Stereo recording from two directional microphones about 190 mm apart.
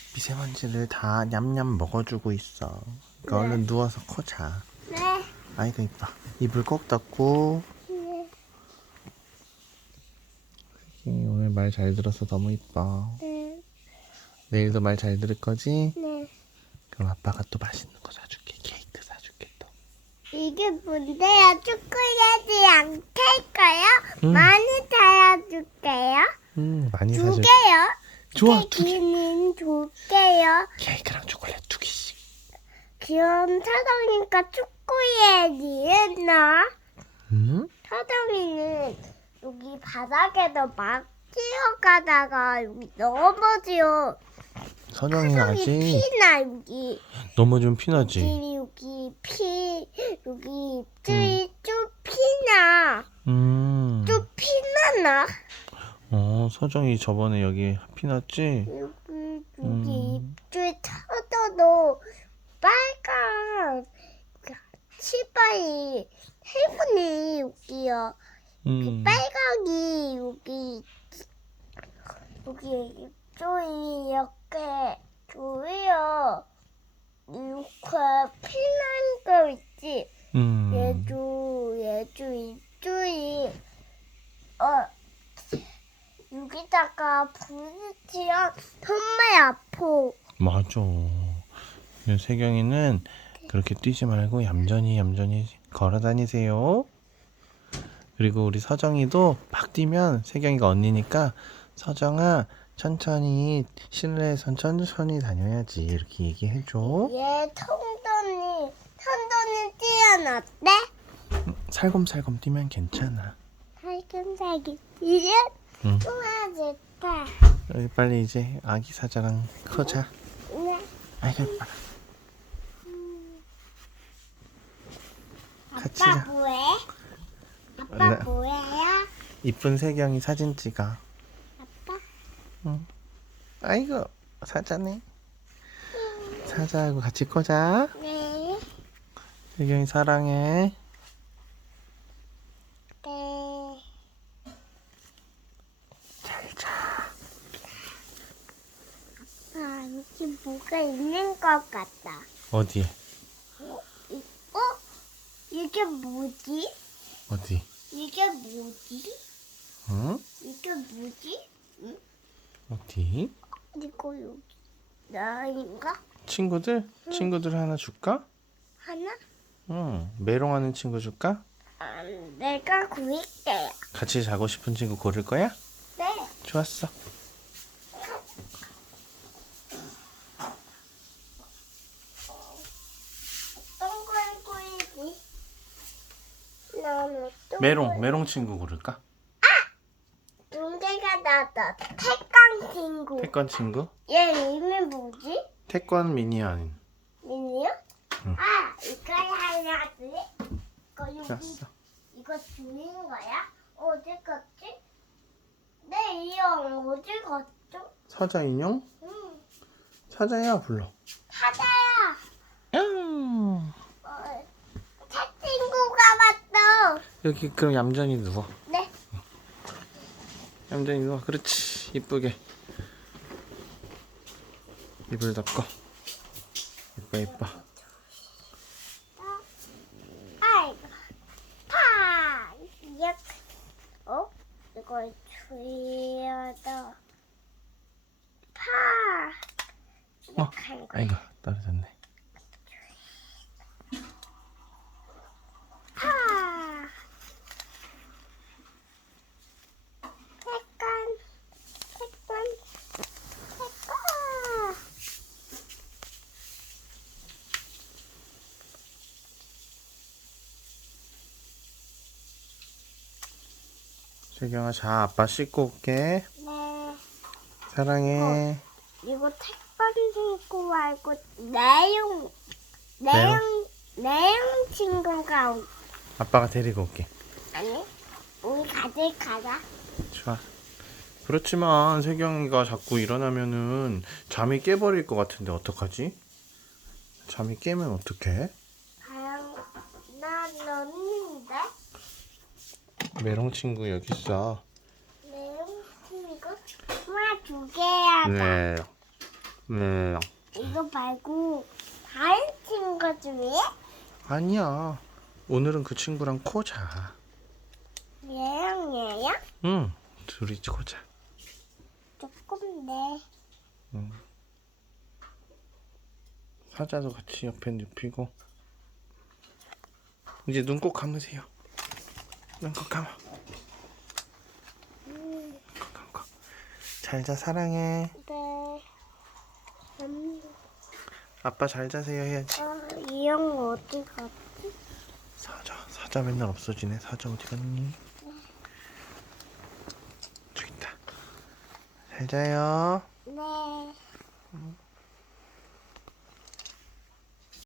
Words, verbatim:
미세먼지를 다 냠냠 먹어주고 있어. 그러니까 네. 얼른 누워서 코 자. 네. 아이고 이뻐. 이불 꼭 덮고. 네. 오늘 말 잘 들어서 너무 이뻐. 네. 내일도 말 잘 들을 거지? 네. 그럼 아빠가 또 맛있는 거 사줄게. 케이크 사줄게 또. 이게 뭔데요? 초콜릿이 안 탈까요? 음. 많이 사줄게요. 음, 많이 두 사줄게. 두 개요? 좋아, 두 개. 두 개요. 케이크랑 초콜릿 두 개씩. 그럼 사동이니까 초콜릿이 있나? 음? 사동이는 여기 바닥에서 막 뛰어가다가 여기 넘어지요. 선영이 아직 피나 여기. 넘어지면 피나지. 여기 여기 피 여기 쭉 쭉 피나. 음. 쭉 피나나? 어, 서정이 저번에 여기 피났지? 여기 여기 음. 입술 터져도 빨간 치발이 해분이 여기요. 음. 빨강이 여기 여기 입술이 이렇게 조여 이렇게 피난 거 있지. 음. 얘도 얘도 입술이 어 여기다가 부딪히면 정말 아파. 맞아. 세경이는 그렇게 뛰지 말고 얌전히 얌전히 걸어 다니세요. 그리고 우리 서정이도 막 뛰면 세경이가 언니니까 서정아 천천히 실내에선 천천히 다녀야지 이렇게 얘기해줘. 얘 천천히 천천히 뛰면 어때? 살금살금 뛰면 괜찮아. 살금살금 뛰면? 응. 우와 좋다. 여기 빨리 이제 아기 사자랑 커자. 네. 아이고 예뻐라. 음. 같이 아빠 자. 뭐해? 아빠 네. 뭐해요? 이쁜 세경이 사진 찍어. 아빠? 응. 아이고 사자네. 음. 사자하고 같이 커자. 네. 세경이 사랑해. 여기 뭐가 있는 것 같다. 어디에? 어? 어? 이게 뭐지? 어디? 이게 뭐지? 응? 이게 뭐지? 응? 어디? 이거 여기 나인가? 친구들? 응. 친구들 하나 줄까? 하나? 응. 메롱하는 친구 줄까? 아, 내가 고를게요. 같이 자고 싶은 친구 고를 거야? 네. 좋았어. 메롱, 메롱 친구 고를까? 아! 두 개가 나왔다. 태권 친구. 태권 친구? 얘 이름이 뭐지? 태권 미니언. 미니언? 응. 아, 이거 하려고. 이거 여기. 됐어. 이거 주는 거야? 어디 갔지? 내 인형 어디 갔죠? 사자 인형? 응. 사자야 불러. 사자야. 응. 어, 새 친구가 왔어. 여기 그럼 얌전히 누워. 네. 응. 얌전히 누워. 그렇지. 이쁘게. 이불 덮고. 이뻐 이뻐. 아이고. 파. 이렇게. 어? 이걸 주의하다. 파. 어, 아이고 떨어졌네. 파. 태권, 태권, 태권. 재경아, 자 아빠 씻고 올게. 네. 사랑해. 어, 이거 태권 친구 말고 내용 내용 내용 친구가 오... 아빠가 데리고 올게. 아니, 우리 같이 가자. 좋아. 그렇지만 세경이가 자꾸 일어나면은 잠이 깨버릴 것 같은데 어떡하지? 잠이 깨면 어떡해? 나 넣는데? 메롱 친구 여기 있어. 메롱 친구? 하나 두 개야. 네. 네. 이거 말고 다른 친구 중에? 아니야. 오늘은 그 친구랑 코 자. 얘랑 얘야? 응. 둘이 코 자. 조금 네. 응. 사자도 같이 옆에 눕히고. 이제 눈 꼭 감으세요. 눈 꼭 감아. 음. 감고. 잘 자, 사랑해. 네. 음. 아빠 잘 자세요 해야지. 어, 이 형 어디 갔지? 사자, 사자 맨날 없어지네. 사자 어디 갔니? 네. 저기 있다. 잘 자요. 네. 음.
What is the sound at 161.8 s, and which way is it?
A child's voice, 35° right (ahead or behind).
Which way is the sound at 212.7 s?
Centre (ahead or behind).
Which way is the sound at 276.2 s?
10° right (ahead or behind).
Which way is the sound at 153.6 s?
Centre (ahead or behind).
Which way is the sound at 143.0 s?
25° left (ahead or behind).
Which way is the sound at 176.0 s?
Centre (ahead or behind).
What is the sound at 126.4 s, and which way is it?
Bathtub, 30° left (ahead or behind).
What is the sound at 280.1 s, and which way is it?
Speech, 10° right (ahead or behind).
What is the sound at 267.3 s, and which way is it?
Speech, 15° right (ahead or behind).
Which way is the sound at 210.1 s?
15° left (ahead or behind).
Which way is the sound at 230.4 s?
25° left (ahead or behind).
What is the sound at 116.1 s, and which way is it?
Child singing, 25° left (ahead or behind).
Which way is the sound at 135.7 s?
20° right (ahead or behind).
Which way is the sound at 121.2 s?
20° right (ahead or behind).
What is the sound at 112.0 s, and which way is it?
Speech, 25° right (ahead or behind).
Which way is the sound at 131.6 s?
25° left (ahead or behind).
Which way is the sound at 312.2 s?
10° left (ahead or behind).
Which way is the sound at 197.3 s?
15° left (ahead or behind).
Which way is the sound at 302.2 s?
5° left (ahead or behind).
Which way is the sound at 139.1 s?
25° right (ahead or behind).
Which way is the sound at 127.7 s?
30° left (ahead or behind).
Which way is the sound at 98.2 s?
35° right (ahead or behind).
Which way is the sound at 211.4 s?
25° left (ahead or behind).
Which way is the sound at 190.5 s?
5° left (ahead or behind).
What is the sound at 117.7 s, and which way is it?
Speech, 25° right (ahead or behind).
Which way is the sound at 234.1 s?
15° left (ahead or behind).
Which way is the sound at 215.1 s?
Centre (ahead or behind).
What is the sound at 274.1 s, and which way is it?
A child's voice, 15° left (ahead or behind).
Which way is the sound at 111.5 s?
30° right (ahead or behind).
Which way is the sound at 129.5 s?
5° right (ahead or behind).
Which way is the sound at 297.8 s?
10° left (ahead or behind).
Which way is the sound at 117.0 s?
10° left (ahead or behind).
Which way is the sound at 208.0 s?
20° left (ahead or behind).